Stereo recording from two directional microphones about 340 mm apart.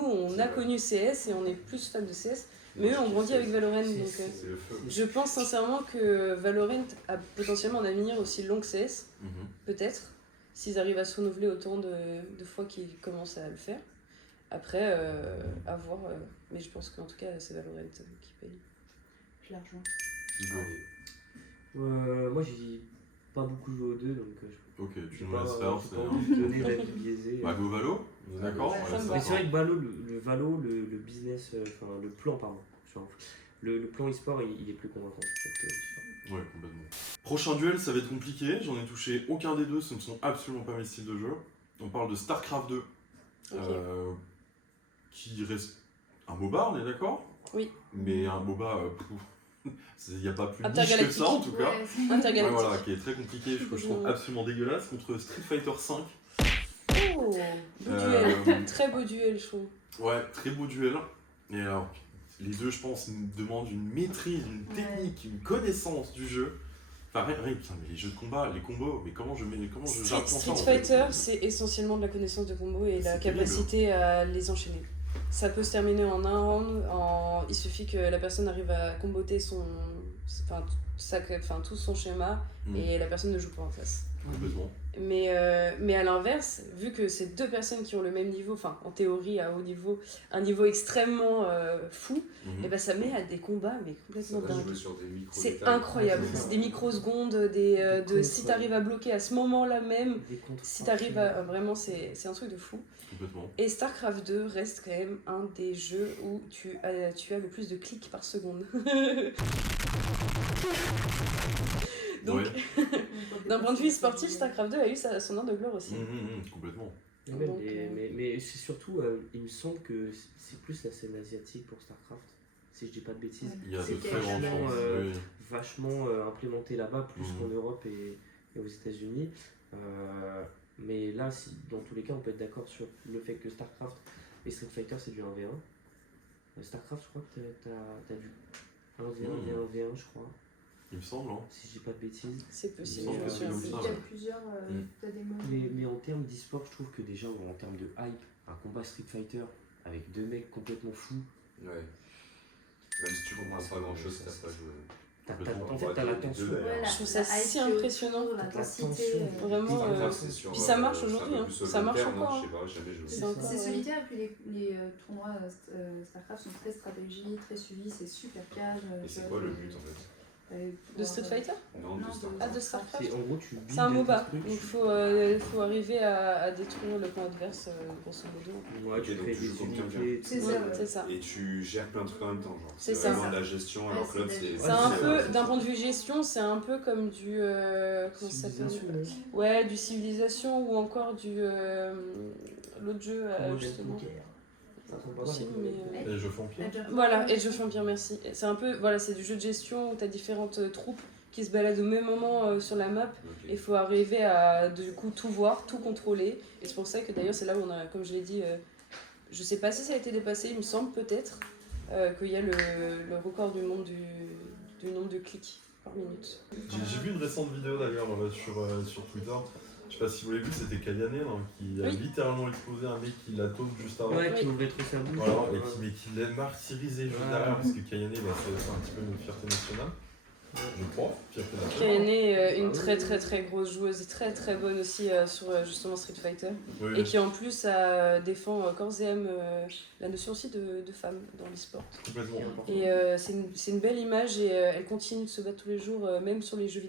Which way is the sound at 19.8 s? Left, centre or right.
Centre.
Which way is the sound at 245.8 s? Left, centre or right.
Centre.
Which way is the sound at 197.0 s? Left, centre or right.
Centre.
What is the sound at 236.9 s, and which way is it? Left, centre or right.
A woman's voice, centre.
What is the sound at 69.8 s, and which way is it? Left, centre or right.
Speech, centre.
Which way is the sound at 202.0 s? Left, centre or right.
Centre.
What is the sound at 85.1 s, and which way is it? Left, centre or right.
Speech, centre.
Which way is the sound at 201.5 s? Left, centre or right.
Centre.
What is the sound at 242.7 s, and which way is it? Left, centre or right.
A woman's voice, centre.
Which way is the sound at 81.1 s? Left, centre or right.
Centre.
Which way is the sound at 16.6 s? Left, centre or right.
Centre.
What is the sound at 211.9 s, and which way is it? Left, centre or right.
Speech, centre.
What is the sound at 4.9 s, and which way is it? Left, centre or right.
A woman's voice, centre.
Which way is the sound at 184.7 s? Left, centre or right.
Centre.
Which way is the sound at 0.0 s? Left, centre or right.
Centre.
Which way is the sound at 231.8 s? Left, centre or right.
Centre.